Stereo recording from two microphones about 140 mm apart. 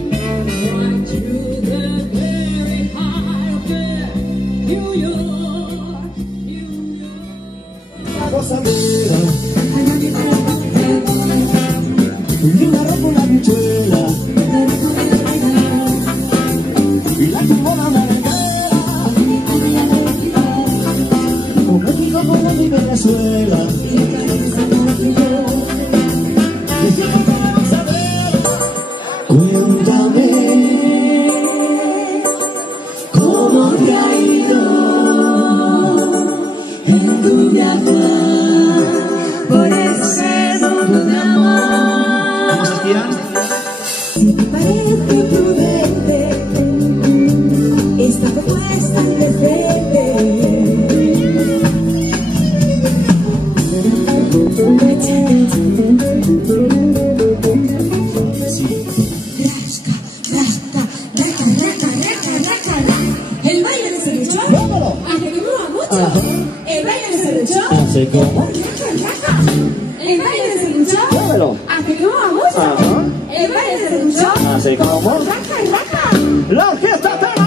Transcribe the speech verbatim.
Así como la orquesta.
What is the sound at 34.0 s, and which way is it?
Music, 35° left (ahead or behind).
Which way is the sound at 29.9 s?
35° left (ahead or behind).